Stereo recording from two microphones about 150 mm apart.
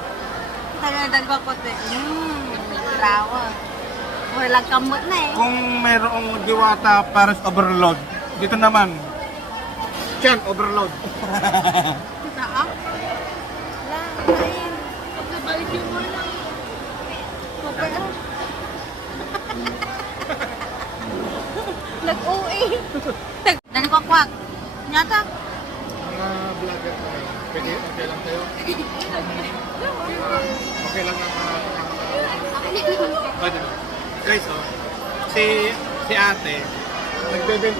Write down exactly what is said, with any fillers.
Tagadag ba ko ito? Hmm, rawa. Wala kamot na eh. Kung mayroong diwata pares overload, dito naman, tiyan overload. Saan? Wala, kain. Pagkabalik yung mo lang. Kapag na. Nag-O A. Nagkwakwak. Nyata? Mga vlogger na yun. Pwede, okay lang tayo? Okay lang ang mga... Guys, oh, si, si ate, nagbebenta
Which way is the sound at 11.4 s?
30° left (ahead or behind).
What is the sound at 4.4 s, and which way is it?
Speech, 10° left (ahead or behind).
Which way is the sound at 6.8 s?
Centre (ahead or behind).